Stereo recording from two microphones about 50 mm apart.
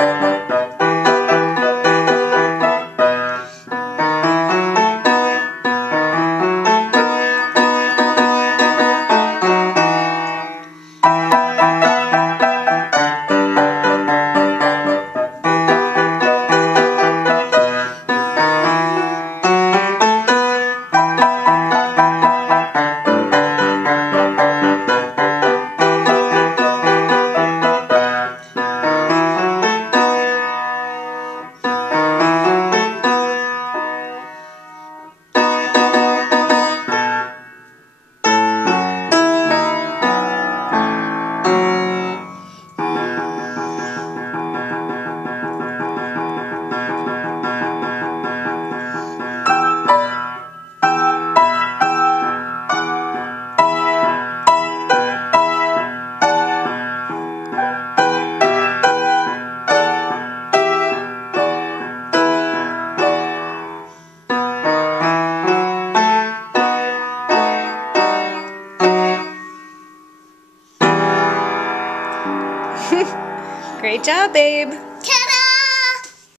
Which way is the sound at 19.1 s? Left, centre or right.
Left.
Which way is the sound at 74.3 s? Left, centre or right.
Centre.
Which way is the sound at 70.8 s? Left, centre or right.
Left.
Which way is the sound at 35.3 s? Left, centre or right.
Left.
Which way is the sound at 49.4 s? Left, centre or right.
Left.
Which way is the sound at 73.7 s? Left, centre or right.
Centre.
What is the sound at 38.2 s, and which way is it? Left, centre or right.
Music, left.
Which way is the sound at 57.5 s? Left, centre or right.
Left.